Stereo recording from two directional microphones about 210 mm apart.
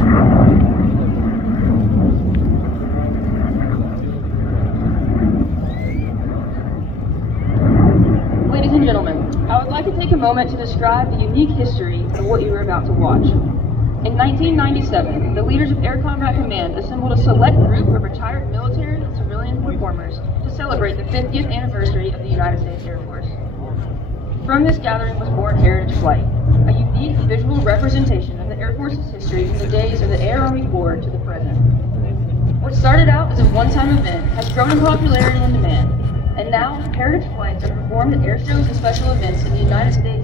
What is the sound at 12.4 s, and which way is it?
A woman's voice, 15° right (ahead or behind).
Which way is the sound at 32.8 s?
10° left (ahead or behind).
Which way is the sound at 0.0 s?
20° left (ahead or behind).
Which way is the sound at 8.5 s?
20° right (ahead or behind).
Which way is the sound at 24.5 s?
5° left (ahead or behind).